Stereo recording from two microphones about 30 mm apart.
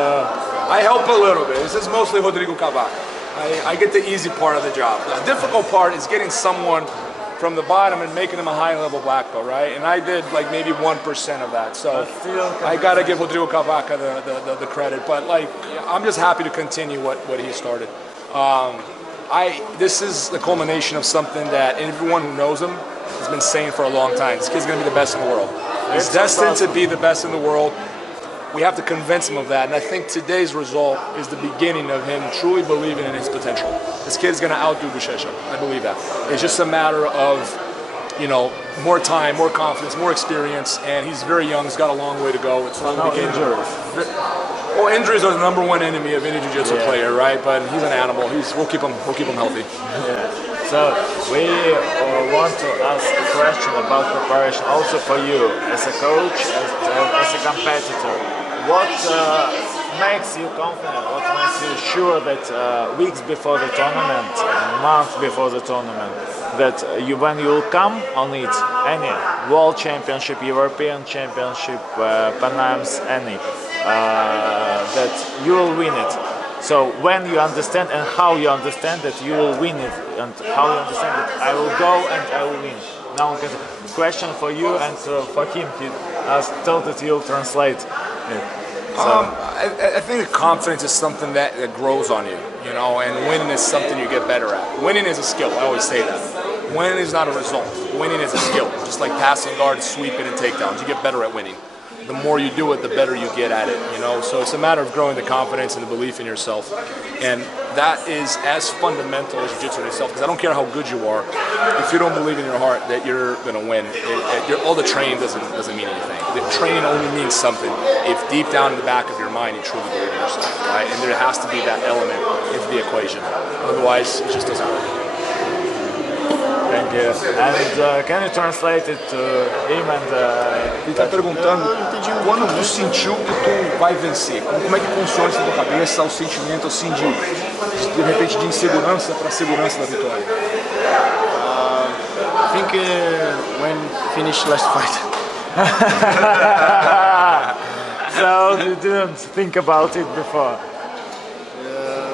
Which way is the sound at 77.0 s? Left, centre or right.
Centre.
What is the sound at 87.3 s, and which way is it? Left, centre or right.
Speech, centre.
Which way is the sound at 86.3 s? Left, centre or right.
Left.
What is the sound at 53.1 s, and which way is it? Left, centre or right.
A man's voice, centre.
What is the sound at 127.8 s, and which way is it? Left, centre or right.
A man's voice, left.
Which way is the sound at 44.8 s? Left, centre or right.
Centre.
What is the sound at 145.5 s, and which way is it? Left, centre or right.
Speech, centre.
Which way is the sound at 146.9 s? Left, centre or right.
Left.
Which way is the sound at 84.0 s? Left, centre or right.
Left.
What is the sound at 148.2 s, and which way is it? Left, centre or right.
A man's voice, centre.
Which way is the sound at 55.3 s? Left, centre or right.
Centre.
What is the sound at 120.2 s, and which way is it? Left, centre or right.
A man's voice, centre.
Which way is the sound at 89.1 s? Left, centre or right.
Centre.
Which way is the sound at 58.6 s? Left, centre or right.
Centre.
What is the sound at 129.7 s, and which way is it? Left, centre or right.
A man's voice, centre.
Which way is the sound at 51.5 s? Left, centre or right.
Centre.